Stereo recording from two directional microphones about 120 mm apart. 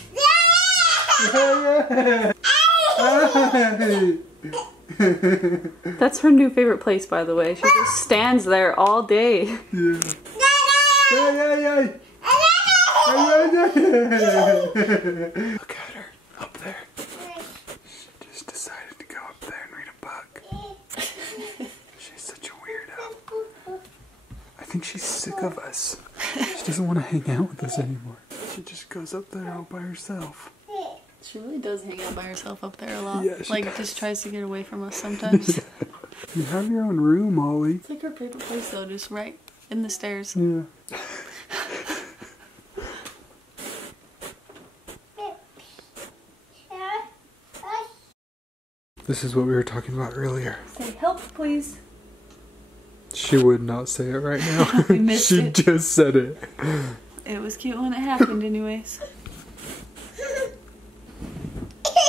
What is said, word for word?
That's her new favorite place, by the way. She just stands there all day. Yeah. Look at her up there. She just decided to go up there and read a book. She's such a weirdo. I think she's sick of us. She doesn't want to hang out with us anymore. She just goes up there all by herself. She really does hang out by herself up there a lot. Yeah, like, does. Just tries to get away from us sometimes. Yeah. You have your own room, Ollie. It's like her favorite place, though, just right in the stairs. Yeah. This is what we were talking about earlier. Say help, please. She would not say it right now. We missed she it. just said it. It was cute when it happened anyways.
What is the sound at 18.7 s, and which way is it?
Whispering, 5° left (ahead or behind).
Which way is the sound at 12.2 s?
5° right (ahead or behind).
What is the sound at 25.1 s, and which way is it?
Speech, centre (ahead or behind).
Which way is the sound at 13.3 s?
30° left (ahead or behind).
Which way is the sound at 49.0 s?
5° left (ahead or behind).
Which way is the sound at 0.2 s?
Centre (ahead or behind).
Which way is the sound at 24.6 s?
Centre (ahead or behind).